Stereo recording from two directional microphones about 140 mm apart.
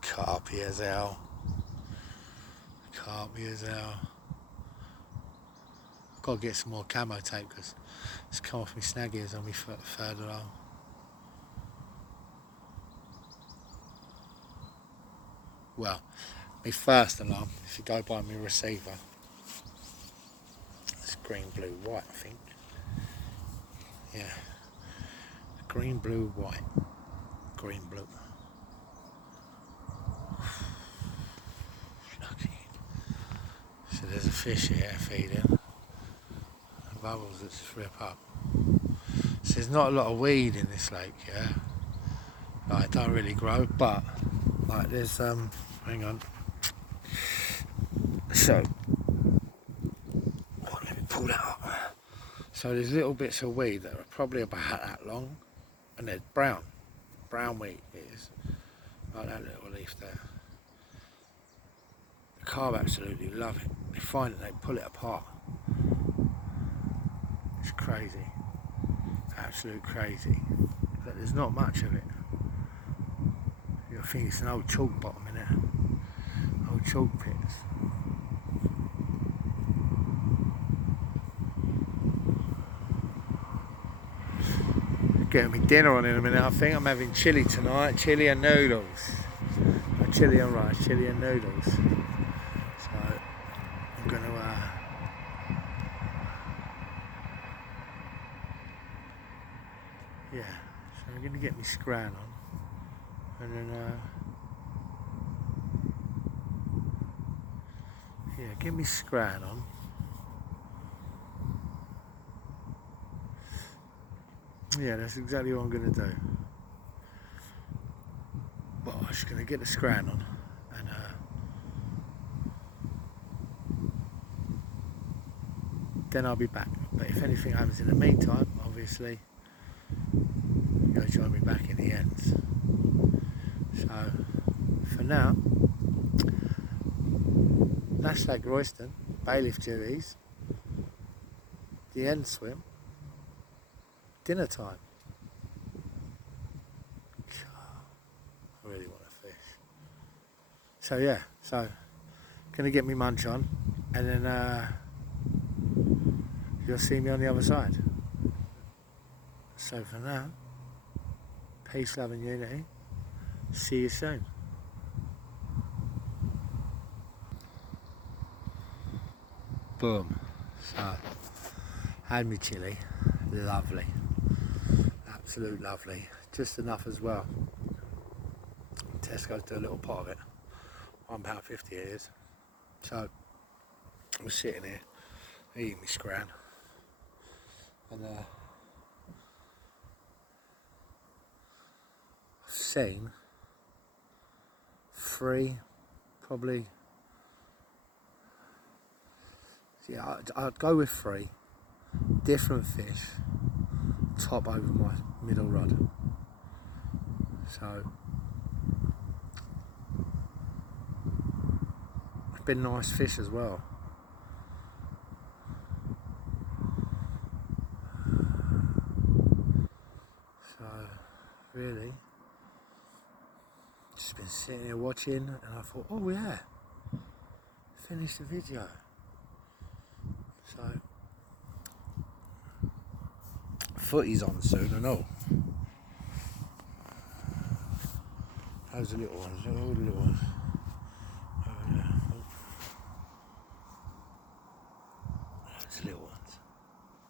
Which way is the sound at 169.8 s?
15° right (ahead or behind).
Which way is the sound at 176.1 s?
10° right (ahead or behind).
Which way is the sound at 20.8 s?
15° right (ahead or behind).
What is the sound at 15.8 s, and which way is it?
Speech, 10° right (ahead or behind).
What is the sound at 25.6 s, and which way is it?
Speech, 5° right (ahead or behind).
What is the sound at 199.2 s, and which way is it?
Speech, 25° right (ahead or behind).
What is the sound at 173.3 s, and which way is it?
Speech, 10° right (ahead or behind).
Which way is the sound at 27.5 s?
10° right (ahead or behind).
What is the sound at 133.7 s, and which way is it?
Speech, 15° right (ahead or behind).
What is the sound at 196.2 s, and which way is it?
Speech, 25° right (ahead or behind).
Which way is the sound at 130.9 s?
15° right (ahead or behind).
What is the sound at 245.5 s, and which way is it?
Whispering, 10° right (ahead or behind).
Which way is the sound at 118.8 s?
15° right (ahead or behind).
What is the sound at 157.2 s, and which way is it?
Speech, 25° right (ahead or behind).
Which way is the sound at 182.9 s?
10° right (ahead or behind).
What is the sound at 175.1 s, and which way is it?
Speech, 20° right (ahead or behind).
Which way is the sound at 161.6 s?
25° right (ahead or behind).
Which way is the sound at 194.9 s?
25° right (ahead or behind).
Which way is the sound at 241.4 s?
5° right (ahead or behind).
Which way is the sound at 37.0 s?
Centre (ahead or behind).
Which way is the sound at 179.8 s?
10° right (ahead or behind).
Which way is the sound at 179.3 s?
15° right (ahead or behind).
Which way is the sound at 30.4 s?
15° right (ahead or behind).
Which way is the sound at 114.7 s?
15° right (ahead or behind).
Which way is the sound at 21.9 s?
15° right (ahead or behind).